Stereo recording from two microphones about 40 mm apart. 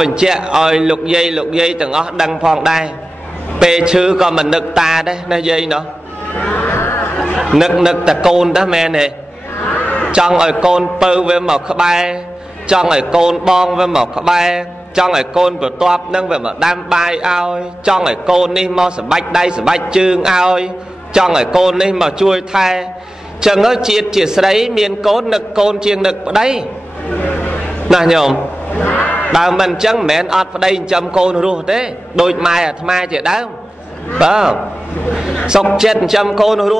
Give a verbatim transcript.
Chẹ ơi lục dây lục dây từng ó đăng phong đây bê chứ còn mình nực ta đấy nó dây nó nực nực ta côn đó mẹ này trong ở côn pơ với một cái bay trong ở côn bong với một cái bay trong ở côn vừa toạp nâng về một đam bay ao trong ở côn đi mò sờ bách đây sờ bách chương ao trong ở côn đi mà chui thay chẳng có chiết chiết đấy miền côn nực côn chiêng nực ở đây nào nhổm bà mình chẳng mẹ ọt vào đây châm côn ruột đấy đôi mai à mai chỉ đau phải không sọc chết châm côn ruột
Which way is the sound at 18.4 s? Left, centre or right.
Centre.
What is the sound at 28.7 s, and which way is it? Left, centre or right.
Speech, left.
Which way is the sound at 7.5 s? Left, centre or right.
Centre.